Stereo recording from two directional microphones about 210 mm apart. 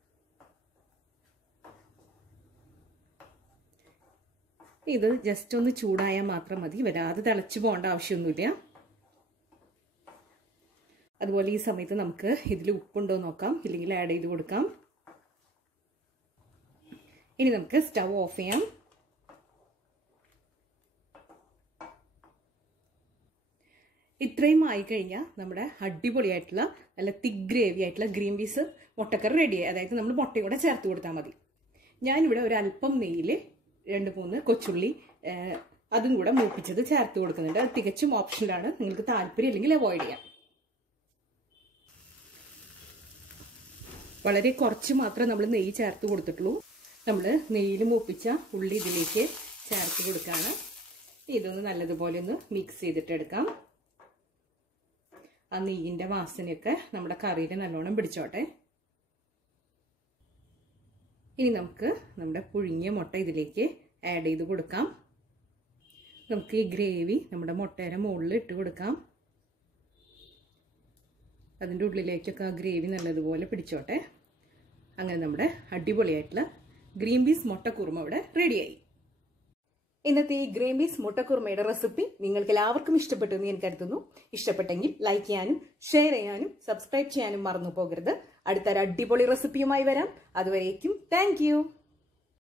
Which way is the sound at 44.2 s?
50° right (ahead or behind).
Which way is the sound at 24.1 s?
45° right (ahead or behind).